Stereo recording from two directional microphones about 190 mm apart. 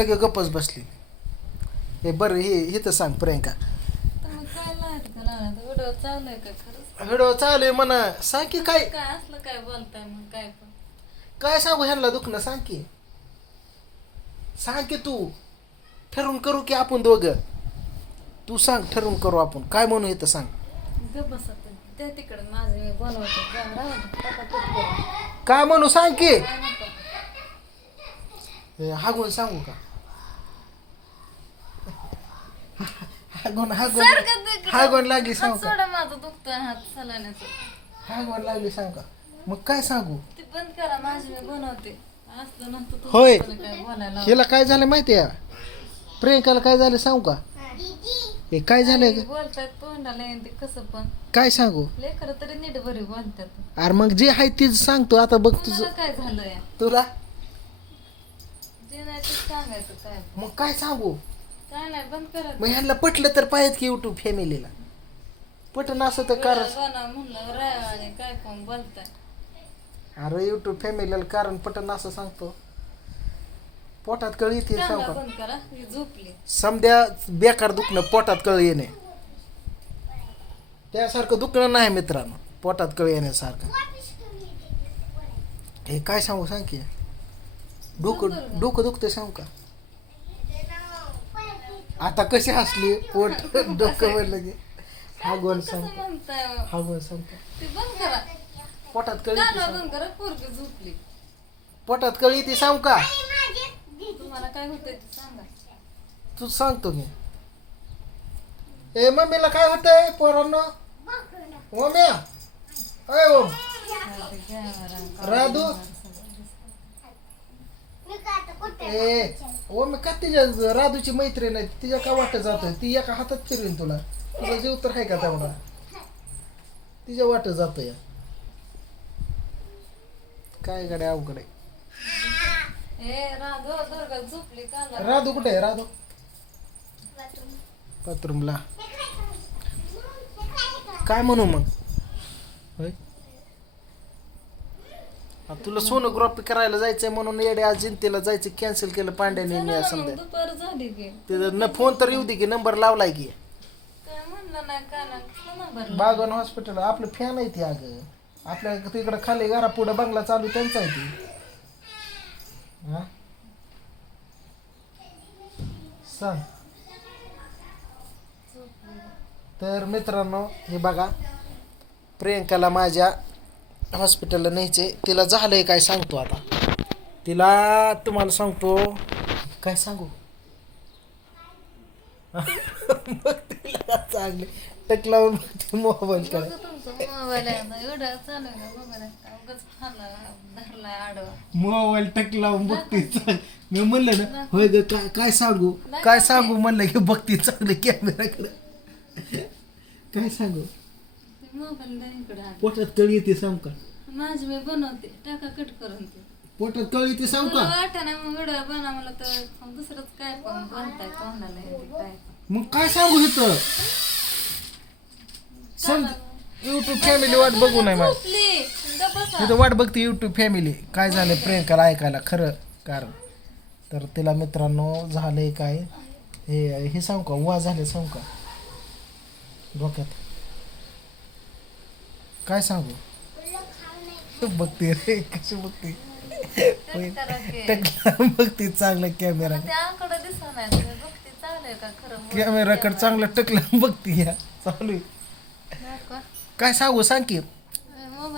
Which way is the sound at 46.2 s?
50° left (ahead or behind).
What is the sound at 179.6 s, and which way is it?
A woman's voice, 20° right (ahead or behind).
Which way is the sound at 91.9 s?
15° left (ahead or behind).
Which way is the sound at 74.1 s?
10° left (ahead or behind).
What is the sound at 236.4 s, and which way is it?
Speech, 5° right (ahead or behind).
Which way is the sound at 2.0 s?
10° left (ahead or behind).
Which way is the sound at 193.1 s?
35° right (ahead or behind).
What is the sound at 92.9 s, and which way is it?
Speech, 15° right (ahead or behind).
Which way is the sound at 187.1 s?
5° left (ahead or behind).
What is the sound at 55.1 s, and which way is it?
Speech, 30° left (ahead or behind).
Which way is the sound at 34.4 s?
5° right (ahead or behind).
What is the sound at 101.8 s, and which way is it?
Speech, 10° right (ahead or behind).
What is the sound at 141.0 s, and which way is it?
Speech, 15° left (ahead or behind).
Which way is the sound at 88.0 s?
15° left (ahead or behind).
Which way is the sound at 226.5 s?
10° left (ahead or behind).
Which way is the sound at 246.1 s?
Centre (ahead or behind).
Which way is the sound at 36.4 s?
Centre (ahead or behind).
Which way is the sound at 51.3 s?
55° left (ahead or behind).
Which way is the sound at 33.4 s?
25° right (ahead or behind).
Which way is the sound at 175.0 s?
Centre (ahead or behind).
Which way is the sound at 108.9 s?
40° right (ahead or behind).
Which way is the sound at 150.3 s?
35° left (ahead or behind).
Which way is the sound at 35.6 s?
15° left (ahead or behind).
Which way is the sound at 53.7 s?
60° left (ahead or behind).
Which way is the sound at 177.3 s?
10° right (ahead or behind).